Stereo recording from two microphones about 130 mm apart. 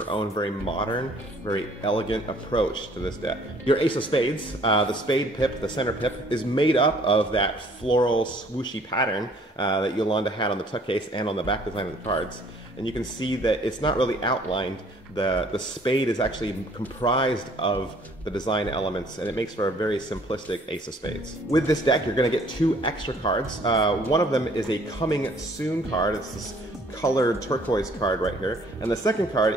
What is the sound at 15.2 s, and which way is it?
Speech, 35° left (ahead or behind).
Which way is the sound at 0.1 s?
40° left (ahead or behind).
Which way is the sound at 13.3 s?
35° left (ahead or behind).